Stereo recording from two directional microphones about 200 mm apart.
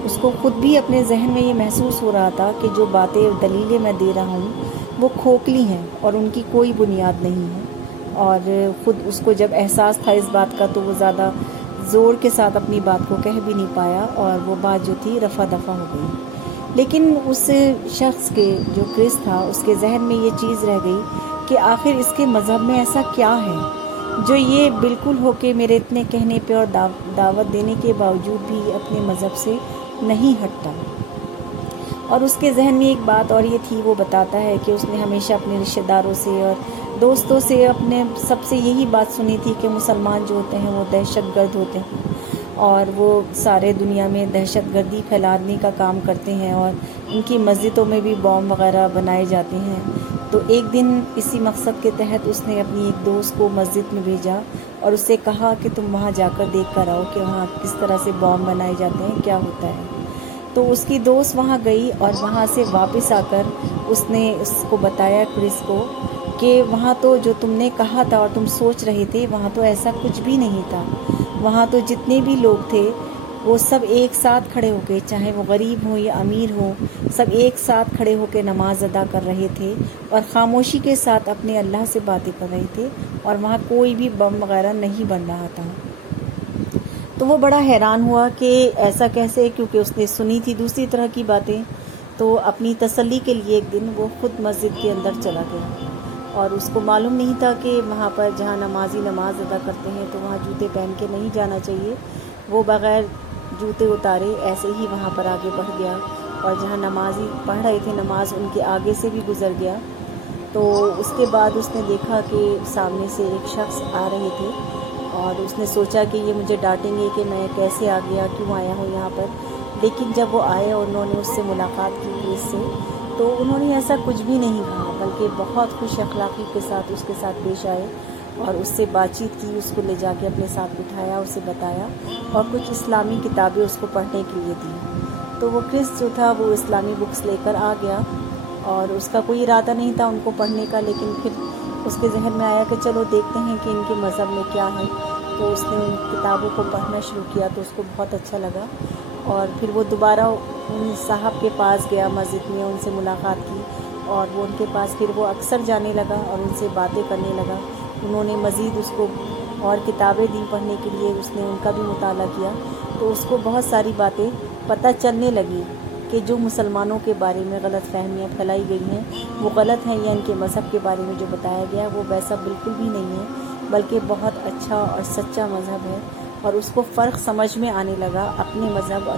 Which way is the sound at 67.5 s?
50° right (ahead or behind).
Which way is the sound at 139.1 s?
30° right (ahead or behind).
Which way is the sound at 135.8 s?
30° right (ahead or behind).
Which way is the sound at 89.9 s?
35° right (ahead or behind).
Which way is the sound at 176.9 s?
25° right (ahead or behind).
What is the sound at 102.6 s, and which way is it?
Speech, 35° right (ahead or behind).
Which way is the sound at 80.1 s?
45° right (ahead or behind).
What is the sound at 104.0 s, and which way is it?
Speech, 35° right (ahead or behind).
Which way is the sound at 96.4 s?
35° right (ahead or behind).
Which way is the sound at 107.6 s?
35° right (ahead or behind).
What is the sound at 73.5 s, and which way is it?
Speech, 50° right (ahead or behind).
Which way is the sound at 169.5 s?
30° right (ahead or behind).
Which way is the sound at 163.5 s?
30° right (ahead or behind).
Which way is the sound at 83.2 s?
45° right (ahead or behind).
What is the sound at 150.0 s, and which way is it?
A woman's voice, 30° right (ahead or behind).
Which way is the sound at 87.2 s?
40° right (ahead or behind).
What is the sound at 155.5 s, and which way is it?
A woman's voice, 30° right (ahead or behind).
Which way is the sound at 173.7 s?
30° right (ahead or behind).